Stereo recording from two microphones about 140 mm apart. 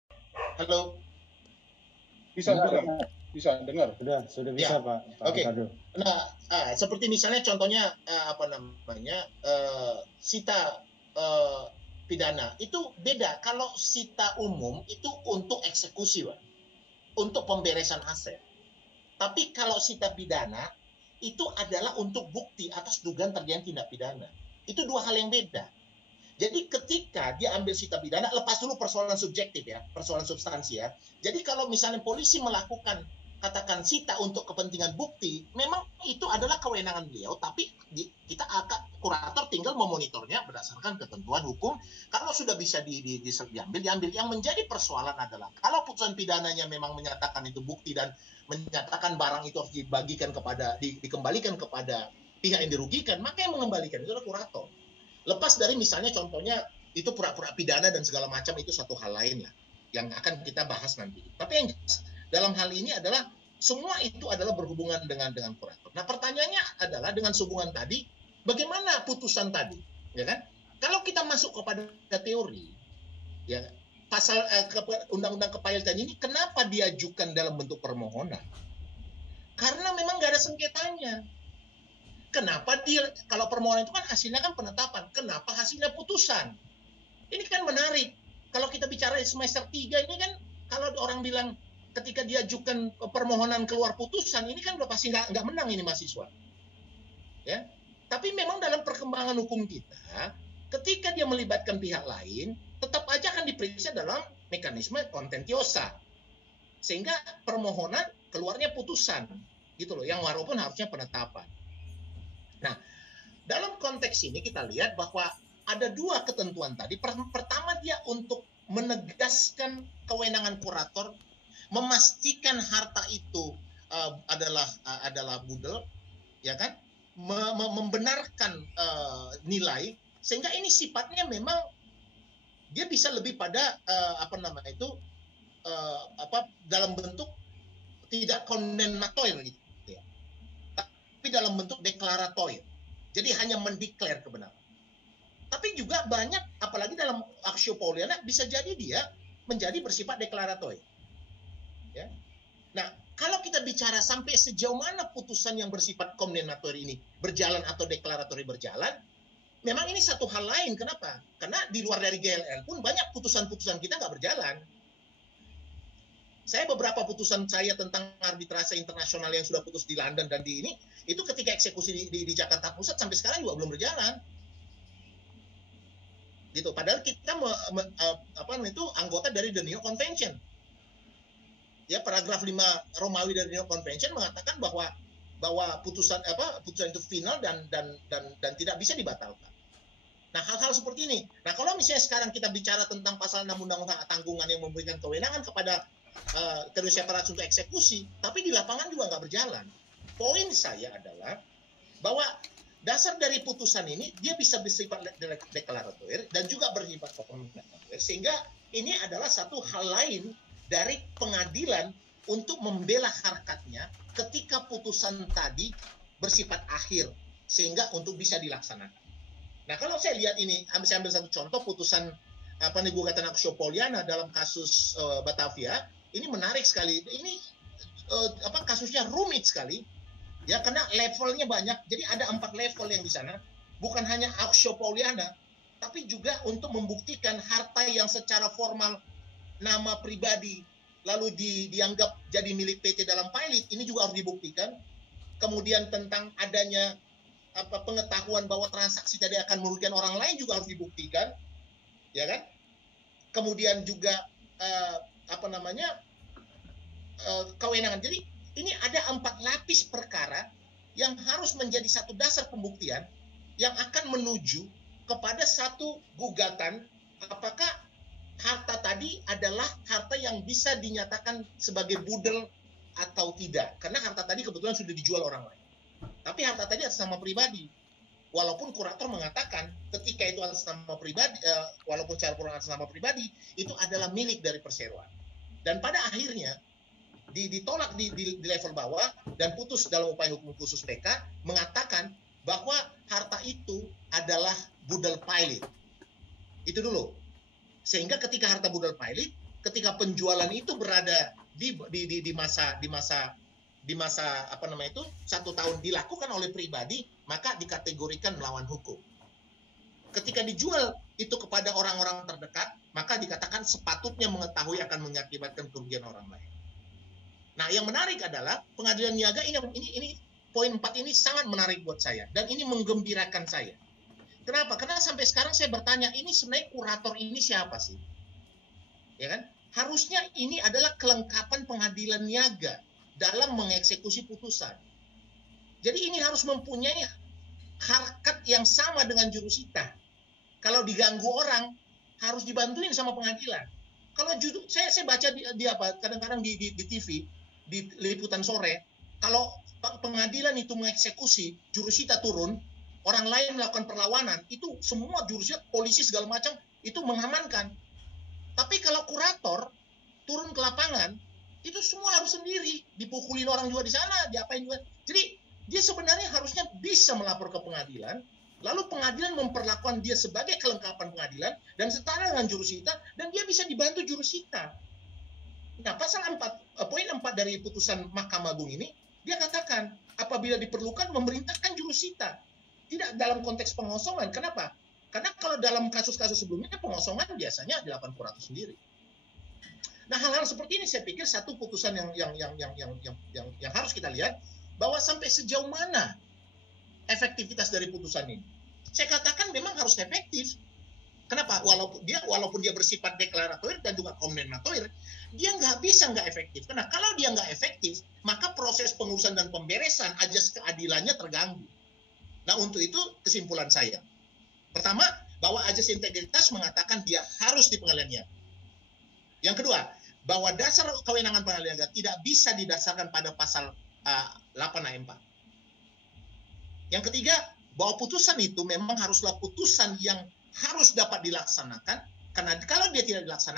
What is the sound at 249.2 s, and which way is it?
A man's voice, 5° left (ahead or behind).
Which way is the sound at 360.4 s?
5° left (ahead or behind).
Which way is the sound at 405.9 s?
65° right (ahead or behind).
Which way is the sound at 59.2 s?
5° left (ahead or behind).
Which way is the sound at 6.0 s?
30° right (ahead or behind).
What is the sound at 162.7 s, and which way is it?
Speech, 30° right (ahead or behind).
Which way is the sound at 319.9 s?
5° left (ahead or behind).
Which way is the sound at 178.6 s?
30° right (ahead or behind).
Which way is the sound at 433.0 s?
Centre (ahead or behind).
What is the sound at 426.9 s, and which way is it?
A woman's voice, centre (ahead or behind).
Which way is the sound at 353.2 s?
5° left (ahead or behind).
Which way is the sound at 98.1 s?
5° left (ahead or behind).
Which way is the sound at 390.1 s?
5° left (ahead or behind).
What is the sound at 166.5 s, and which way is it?
Speech, 65° right (ahead or behind).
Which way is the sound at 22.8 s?
30° right (ahead or behind).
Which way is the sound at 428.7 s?
Centre (ahead or behind).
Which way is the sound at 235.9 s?
Centre (ahead or behind).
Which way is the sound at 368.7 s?
5° left (ahead or behind).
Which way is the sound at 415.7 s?
60° right (ahead or behind).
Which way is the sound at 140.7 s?
5° left (ahead or behind).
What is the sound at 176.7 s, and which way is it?
Speech, 65° right (ahead or behind).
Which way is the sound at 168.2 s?
65° right (ahead or behind).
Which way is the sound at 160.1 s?
5° left (ahead or behind).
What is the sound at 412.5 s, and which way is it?
Speech, 65° right (ahead or behind).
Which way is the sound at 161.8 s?
65° right (ahead or behind).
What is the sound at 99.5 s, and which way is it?
A woman's voice, 5° left (ahead or behind).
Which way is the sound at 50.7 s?
20° right (ahead or behind).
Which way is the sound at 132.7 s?
5° left (ahead or behind).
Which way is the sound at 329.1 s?
5° left (ahead or behind).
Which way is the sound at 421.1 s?
60° right (ahead or behind).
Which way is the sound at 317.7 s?
5° left (ahead or behind).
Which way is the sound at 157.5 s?
60° right (ahead or behind).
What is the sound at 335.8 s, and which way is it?
A man's voice, 5° left (ahead or behind).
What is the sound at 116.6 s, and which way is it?
A woman's voice, 5° left (ahead or behind).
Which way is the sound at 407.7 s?
65° right (ahead or behind).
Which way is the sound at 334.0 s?
70° right (ahead or behind).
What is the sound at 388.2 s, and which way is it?
A woman's voice, 5° left (ahead or behind).